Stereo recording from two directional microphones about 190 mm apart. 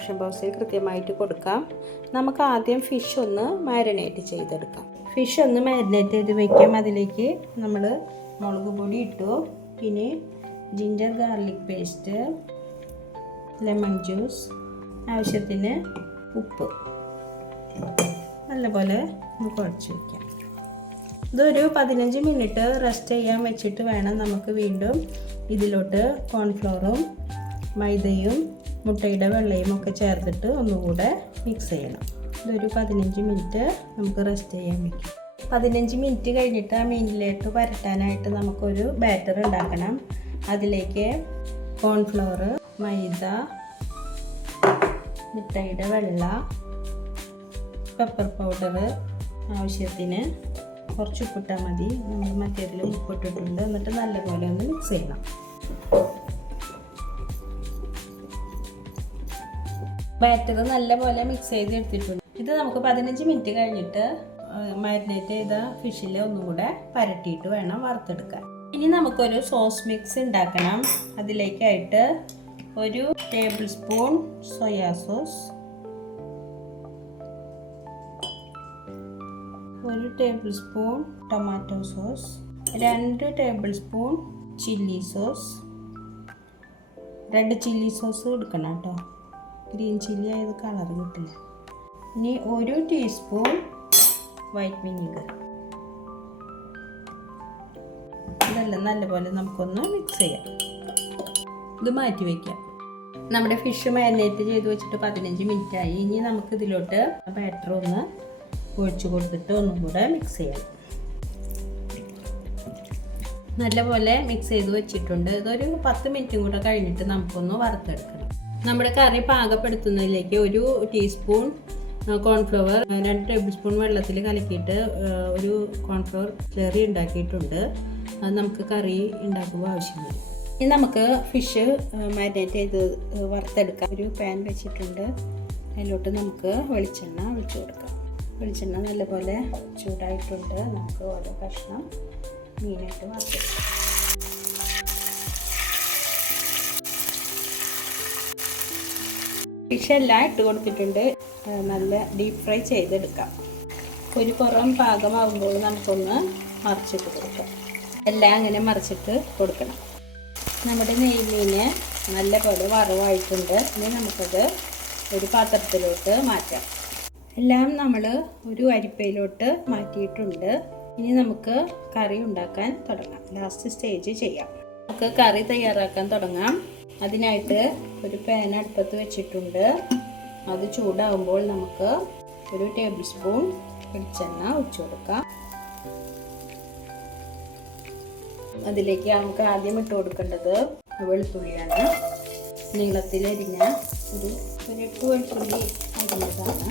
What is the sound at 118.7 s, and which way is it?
Speech, 30° right (ahead or behind).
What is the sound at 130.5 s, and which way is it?
Speech, 55° left (ahead or behind).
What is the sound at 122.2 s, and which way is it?
Speech, 30° right (ahead or behind).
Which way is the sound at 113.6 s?
25° right (ahead or behind).